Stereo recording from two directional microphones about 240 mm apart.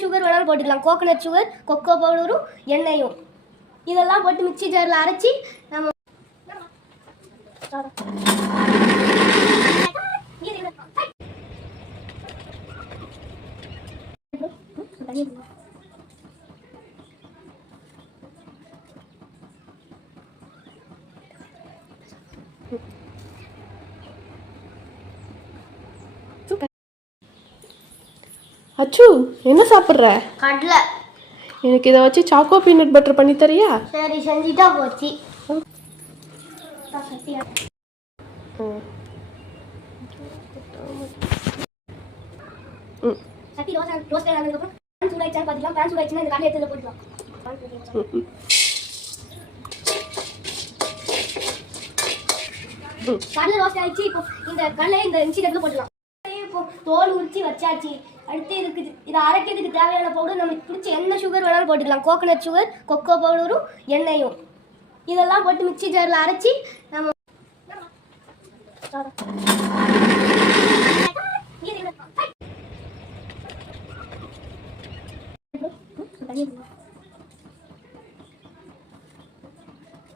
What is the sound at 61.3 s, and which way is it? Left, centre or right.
A woman's voice, right.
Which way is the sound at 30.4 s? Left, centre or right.
Centre.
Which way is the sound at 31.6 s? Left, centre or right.
Right.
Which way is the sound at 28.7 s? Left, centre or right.
Centre.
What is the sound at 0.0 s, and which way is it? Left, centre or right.
A woman's voice, right.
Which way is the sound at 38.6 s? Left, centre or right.
Centre.